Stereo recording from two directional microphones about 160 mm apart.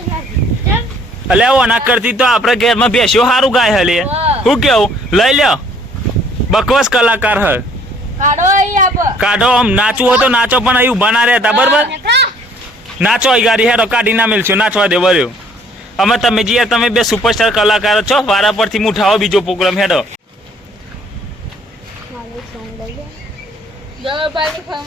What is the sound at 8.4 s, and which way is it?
Speech, 50° right (ahead or behind).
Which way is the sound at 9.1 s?
5° right (ahead or behind).